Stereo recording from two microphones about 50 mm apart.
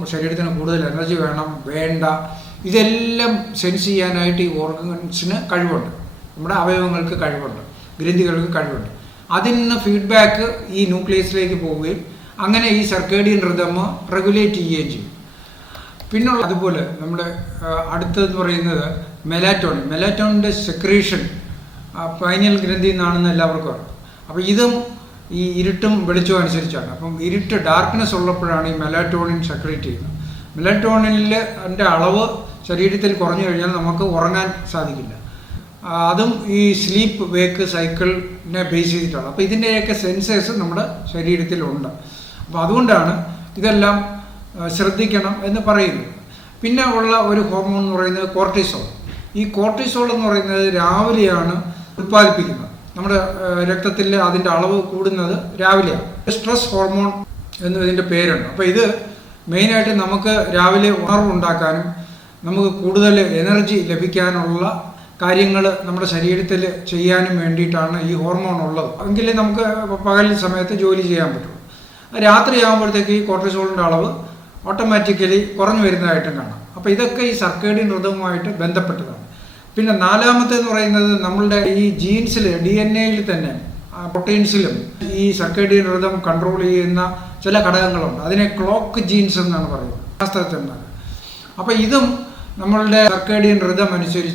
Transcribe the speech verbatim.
ശരീരത്തിന് കൂടുതൽ എനർജി വേണം വേണ്ട ഇതെല്ലാം സെൻസ് ചെയ്യാനായിട്ട് ഈ ഓർഗൻസിന് കഴിവുണ്ട്. നമ്മുടെ അവയവങ്ങൾക്ക് കഴിവുണ്ട്, ഗ്രന്ഥികൾക്ക് കഴിവുണ്ട്. അതിൽ നിന്ന് ഫീഡ്ബാക്ക് ഈ ന്യൂക്ലിയസിലേക്ക് പോവുകയും അങ്ങനെ ഈ സർക്കേഡിയൻ റിതം റെഗുലേറ്റ് ചെയ്യുകയും ചെയ്യും. പിന്നുള്ള അതുപോലെ നമ്മുടെ അടുത്തതെന്ന് പറയുന്നത് മെലാറ്റോണിൻ. മെലാറ്റോണിൻ്റെ സെക്രീഷൻ പൈനിയൽ ഗ്രന്ഥിയിൽ നിന്നാണെന്ന് എല്ലാവർക്കും അറിയാം. അപ്പോൾ ഇതും ഈ ഇരുട്ടും വെളിച്ചവും അനുസരിച്ചാണ്. അപ്പം ഇരുട്ട് ഡാർക്ക്നെസ് ഉള്ളപ്പോഴാണ് ഈ മെലാറ്റോണിൻ സെക്രീറ്റ് ചെയ്യുന്നത്. മെലാറ്റോണിൻ്റെ അളവ് ശരീരത്തിൽ കുറഞ്ഞു കഴിഞ്ഞാൽ നമുക്ക് ഉറങ്ങാൻ സാധിക്കില്ല. അതും ഈ സ്ലീപ്പ് വേക്ക് സൈക്കിളിനെ ബേസ് ചെയ്തിട്ടാണ്. അപ്പോൾ ഇതിൻ്റെയൊക്കെ സെൻസേഴ്സ് നമ്മുടെ ശരീരത്തിലുണ്ട്. അപ്പോൾ അതുകൊണ്ടാണ് ഇതെല്ലാം ശ്രദ്ധിക്കണം എന്ന് പറയുന്നത്. പിന്നെ ഉള്ള ഒരു ഹോർമോൺ എന്ന് പറയുന്നത് കോർട്ടിസോൾ. ഈ കോർട്ടിസോൾ എന്ന് പറയുന്നത് രാവിലെയാണ് ഉത്പാദിപ്പിക്കുന്നത്. നമ്മുടെ രക്തത്തിൽ അതിൻ്റെ അളവ് കൂടുന്നത് രാവിലെയാണ്. സ്ട്രെസ് ഹോർമോൺ എന്ന് ഇതിൻ്റെ പേരുണ്ട്. അപ്പോൾ ഇത് മെയിനായിട്ട് നമുക്ക് രാവിലെ ഉണർവുണ്ടാക്കാനും നമുക്ക് കൂടുതൽ എനർജി ലഭിക്കാനുള്ള കാര്യങ്ങൾ നമ്മുടെ ശരീരത്തിൽ ചെയ്യാനും വേണ്ടിയിട്ടാണ് ഈ ഹോർമോൺ ഉള്ളത്. എങ്കിലും നമുക്ക് പകൽ സമയത്ത് ജോലി ചെയ്യാൻ പറ്റുള്ളൂ. രാത്രിയാകുമ്പോഴത്തേക്ക് ഈ കോർട്ടിസോളിൻ്റെ അളവ് ഓട്ടോമാറ്റിക്കലി കുറഞ്ഞു വരുന്നതായിട്ടും കാണാം. അപ്പോൾ ഇതൊക്കെ ഈ സർക്കേഡിയൻ റിതവുമായിട്ട് ബന്ധപ്പെട്ടതാണ്. പിന്നെ നാലാമത്തേന്ന് പറയുന്നത് നമ്മളുടെ ഈ ജീൻസിൽ ഡി എൻ എയിൽ തന്നെ പ്രോട്ടീൻസിലും ഈ സർക്കേഡിയൻ റിതം കൺട്രോൾ ചെയ്യുന്ന ചില ഘടകങ്ങളുണ്ട്. അതിനെ ക്ലോക്ക് ജീൻസ് എന്നാണ് പറയുന്നത് ശാസ്ത്രജ്ഞന്മാർ. അപ്പോൾ ഇതും നമ്മളുടെ സർക്കേഡിയൻ റിതം അനുസരിച്ച്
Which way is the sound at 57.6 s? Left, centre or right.
Centre.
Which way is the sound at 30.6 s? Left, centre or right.
Centre.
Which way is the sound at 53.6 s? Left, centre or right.
Centre.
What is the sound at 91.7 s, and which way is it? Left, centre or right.
A man's voice, centre.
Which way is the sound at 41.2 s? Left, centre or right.
Centre.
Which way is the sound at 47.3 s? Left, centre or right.
Centre.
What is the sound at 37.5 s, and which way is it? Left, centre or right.
A man's voice, left.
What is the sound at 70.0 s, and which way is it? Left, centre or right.
A man's voice, left.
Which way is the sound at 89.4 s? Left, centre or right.
Centre.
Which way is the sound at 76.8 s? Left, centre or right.
Left.